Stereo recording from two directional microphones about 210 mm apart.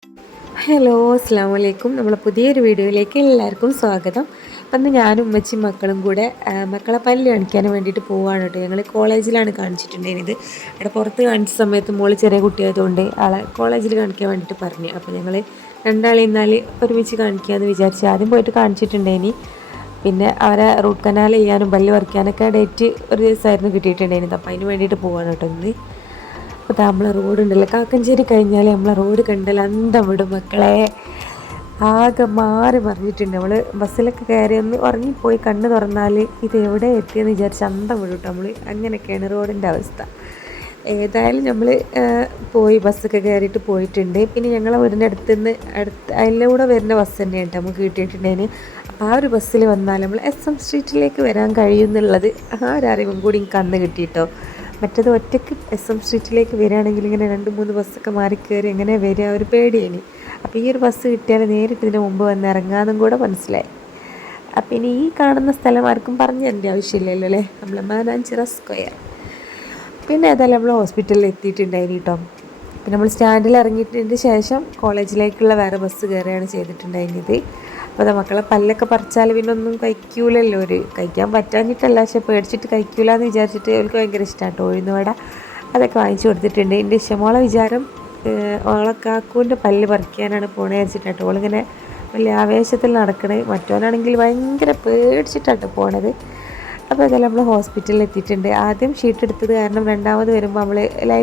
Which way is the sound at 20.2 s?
15° left (ahead or behind).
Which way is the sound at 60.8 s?
10° left (ahead or behind).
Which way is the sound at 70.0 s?
15° left (ahead or behind).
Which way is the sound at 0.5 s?
20° left (ahead or behind).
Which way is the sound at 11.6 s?
15° left (ahead or behind).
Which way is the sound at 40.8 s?
15° left (ahead or behind).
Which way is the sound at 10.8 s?
Centre (ahead or behind).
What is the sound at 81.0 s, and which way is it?
Speech, 15° left (ahead or behind).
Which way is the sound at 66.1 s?
20° left (ahead or behind).